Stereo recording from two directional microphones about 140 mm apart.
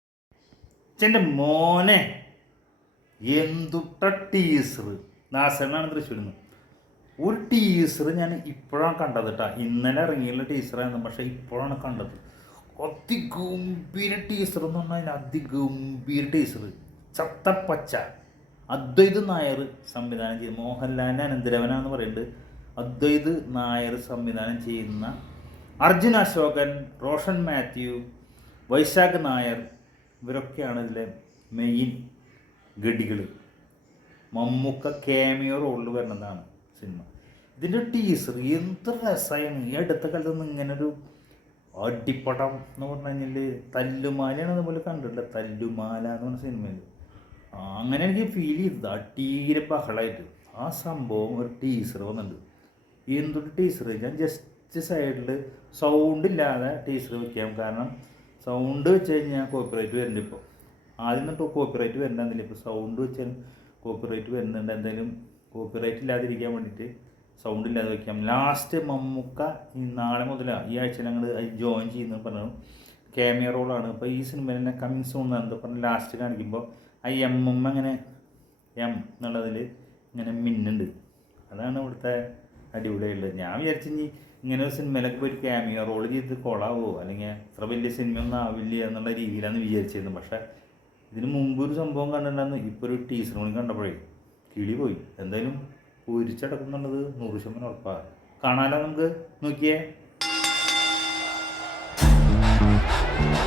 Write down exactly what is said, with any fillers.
എൻ്റെ മോനെ എന്തുട്ട ടീസർ. നാസറിനാണ് തൃശ്ശൂരിൽ നിന്ന്. ഒരു ടീസർ ഞാൻ ഇപ്പോഴാണ് കണ്ടത് കേട്ടോ. ഇന്നലെ ഇറങ്ങിയുള്ള ടീസറായിരുന്നു, പക്ഷേ ഇപ്പോഴാണ് കണ്ടത്. അതിഗംഭീര ടീസർ എന്ന് പറഞ്ഞാൽ അതിഗംഭീര ടീസർ. ചത്തപ്പച്ച അദ്വൈത് നായർ സംവിധാനം ചെയ്ത്, മോഹൻലാലിൻ്റെ അനന്തരവനാന്ന് പറയുന്നുണ്ട്. അദ്വൈത് നായർ സംവിധാനം ചെയ്യുന്ന അർജുൻ അശോകൻ, റോഷൻ മാത്യു, വൈശാഖ് നായർ ഇവരൊക്കെയാണ് ഇതിലെ മെയിൻ ഗഡികൾ. മമ്മൂക്ക ക്യാമിയോ റോളിൽ വരുന്നതാണ് സിനിമ. ഇതിൻ്റെ ടീസർ എന്ത് രസമാണ്. ഈ അടുത്ത കാലത്തൊന്നും ഇങ്ങനൊരു അടിപ്പടം എന്ന് പറഞ്ഞു കഴിഞ്ഞാൽ തല്ലുമാലയാണ് അതുപോലെ കണ്ടിട്ടില്ല. തല്ലുമാല എന്ന് പറഞ്ഞ സിനിമയിൽ അങ്ങനെ എനിക്ക് ഫീൽ ചെയ്തത് അടീര ബഹളമായിട്ട്. ആ സംഭവം ഒരു ടീസർ വന്നിട്ടുണ്ട്. എന്തൊരു ടീസർ. ഞാൻ ജസ്റ്റ് സൈഡിൽ സൗണ്ട് ഇല്ലാതെ ടീസർ വയ്ക്കാം, കാരണം സൗണ്ട് വെച്ച് കഴിഞ്ഞാൽ കോപ്പിറൈറ്റ് വരുന്നുണ്ട്. ഇപ്പോൾ ആദ്യം തൊട്ട് കോപ്പിറൈറ്റ് വരണ്ടെന്നില്ല, ഇപ്പോൾ സൗണ്ട് വെച്ചാൽ കോപ്പിറൈറ്റ് വരുന്നുണ്ട്. എന്തായാലും കോപ്പിറൈറ്റ് ഇല്ലാതിരിക്കാൻ വേണ്ടിയിട്ട് സൗണ്ട് ഇല്ലാതെ വയ്ക്കാം. ലാസ്റ്റ് മമ്മൂക്ക ഈ നാളെ മുതലാണ് ഈ ആഴ്ച ഞങ്ങൾ ജോയിൻ ചെയ്യുന്നത് പറഞ്ഞു. ക്യാമിയോ റോളാണ്. അപ്പോൾ ഈ സിനിമയിൽ തന്നെ കമ്മിങ് സൂൺ എന്താ പറഞ്ഞാൽ ലാസ്റ്റ് കാണിക്കുമ്പോൾ ആ എം എം അങ്ങനെ എം എന്നുള്ളതിൽ ഇങ്ങനെ മിന്നുണ്ട്. അതാണ് ഇവിടുത്തെ അടിപൊളിയായിട്ടുള്ളത്. ഞാൻ വിചാരിച്ചു ഇനി ഇങ്ങനെ ഒരു സിനിമയിലൊക്കെ പോയിട്ട് ക്യാമിയോ റോൾ ചെയ്ത് കൊളാവോ, അല്ലെങ്കിൽ അത്ര വലിയ സിനിമയൊന്നും ആവില്ല എന്നുള്ള രീതിയിലാണ് വിചാരിച്ചിരുന്നത്. പക്ഷേ ഇതിന് മുമ്പ് ഒരു സംഭവം കണ്ടിട്ടുണ്ടായിരുന്നു. ഇപ്പോൾ ഒരു ടീസർ കൂടി കണ്ടപ്പോഴേ കിളി പോയി. എന്തായാലും പൊരിച്ചടക്കുന്നുള്ളത് നൂറ് ശതമാനം ഉറപ്പാണ്. കാണാലോ നമുക്ക്. നോക്കിയേ.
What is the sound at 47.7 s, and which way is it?
Speech, 30° left (ahead or behind).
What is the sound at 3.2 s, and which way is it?
Speech, 25° left (ahead or behind).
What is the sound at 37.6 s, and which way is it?
Speech, 25° left (ahead or behind).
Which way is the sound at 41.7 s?
25° left (ahead or behind).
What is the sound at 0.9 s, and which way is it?
Speech, 25° left (ahead or behind).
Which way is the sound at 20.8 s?
30° left (ahead or behind).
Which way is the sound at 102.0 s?
Centre (ahead or behind).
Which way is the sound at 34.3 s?
25° left (ahead or behind).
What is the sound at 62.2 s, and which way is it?
Speech, 30° left (ahead or behind).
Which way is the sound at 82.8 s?
30° left (ahead or behind).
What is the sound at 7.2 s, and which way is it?
Speech, 25° left (ahead or behind).